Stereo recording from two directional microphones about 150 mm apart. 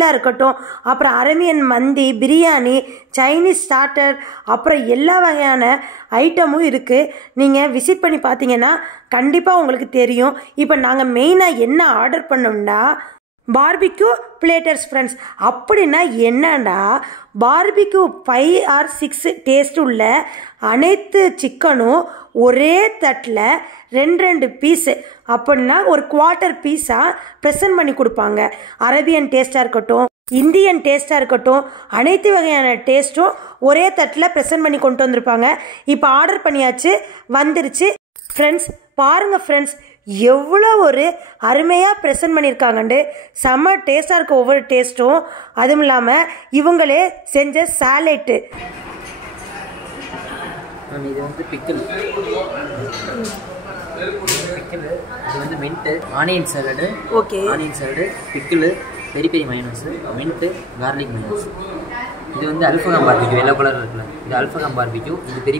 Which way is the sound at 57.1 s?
5° left (ahead or behind).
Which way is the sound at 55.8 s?
20° right (ahead or behind).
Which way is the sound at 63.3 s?
30° right (ahead or behind).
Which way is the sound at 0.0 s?
25° right (ahead or behind).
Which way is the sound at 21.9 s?
30° right (ahead or behind).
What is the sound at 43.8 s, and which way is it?
A woman's voice, 35° right (ahead or behind).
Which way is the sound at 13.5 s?
40° right (ahead or behind).